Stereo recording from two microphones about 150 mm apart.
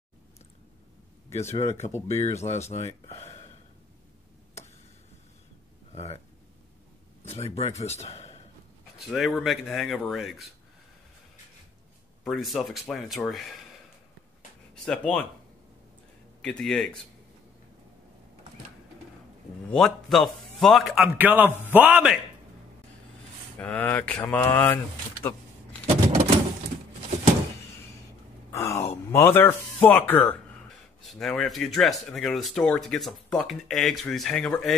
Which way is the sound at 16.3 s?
5° left (ahead or behind).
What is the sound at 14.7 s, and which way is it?
Speech, 5° left (ahead or behind).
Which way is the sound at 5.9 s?
45° left (ahead or behind).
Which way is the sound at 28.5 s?
20° left (ahead or behind).